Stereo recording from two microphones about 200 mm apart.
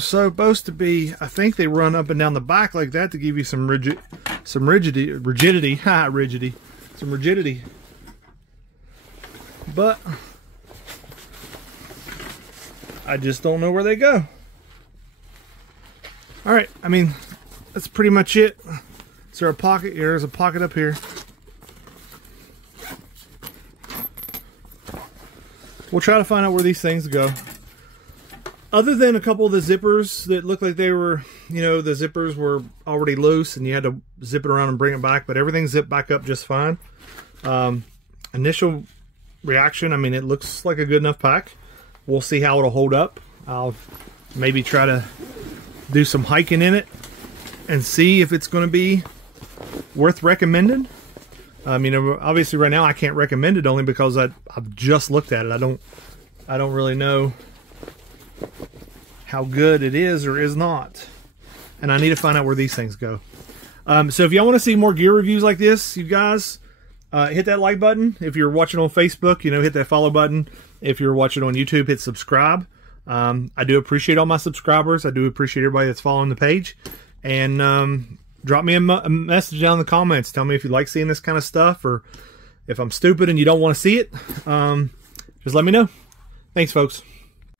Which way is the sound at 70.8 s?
35° right (ahead or behind).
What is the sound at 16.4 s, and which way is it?
Speech, 55° right (ahead or behind).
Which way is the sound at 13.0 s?
50° right (ahead or behind).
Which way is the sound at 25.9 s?
55° right (ahead or behind).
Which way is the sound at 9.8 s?
55° right (ahead or behind).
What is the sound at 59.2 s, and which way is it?
Speech, 50° right (ahead or behind).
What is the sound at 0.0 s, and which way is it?
Speech, 65° right (ahead or behind).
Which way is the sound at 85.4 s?
35° right (ahead or behind).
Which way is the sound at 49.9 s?
50° right (ahead or behind).